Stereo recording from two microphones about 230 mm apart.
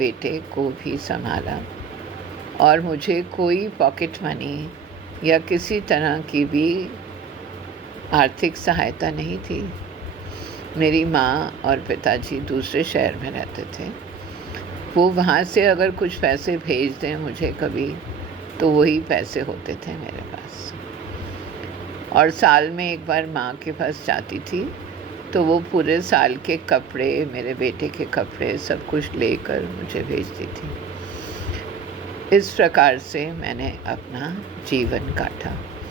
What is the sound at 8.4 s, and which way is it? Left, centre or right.
Speech, right.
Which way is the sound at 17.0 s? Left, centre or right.
Right.